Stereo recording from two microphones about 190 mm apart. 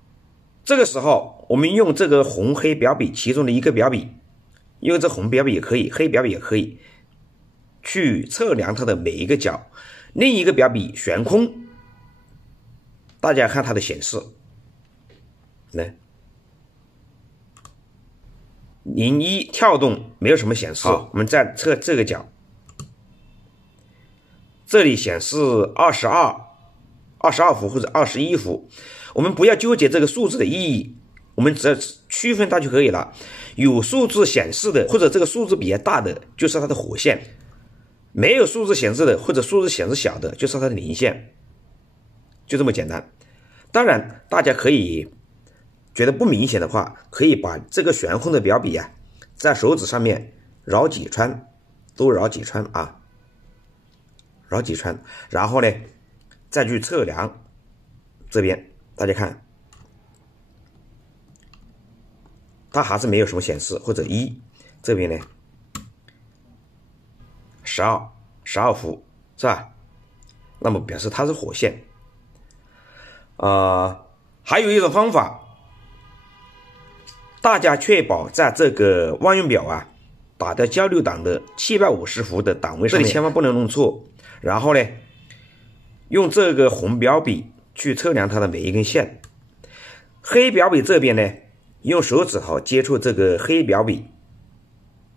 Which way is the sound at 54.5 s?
15° left (ahead or behind).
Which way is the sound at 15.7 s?
5° left (ahead or behind).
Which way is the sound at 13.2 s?
5° left (ahead or behind).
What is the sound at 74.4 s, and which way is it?
Speech, centre (ahead or behind).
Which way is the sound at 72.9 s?
10° left (ahead or behind).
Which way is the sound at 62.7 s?
15° left (ahead or behind).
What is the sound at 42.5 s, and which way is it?
Speech, 5° left (ahead or behind).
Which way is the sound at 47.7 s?
15° left (ahead or behind).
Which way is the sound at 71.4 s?
5° left (ahead or behind).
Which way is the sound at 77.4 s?
5° left (ahead or behind).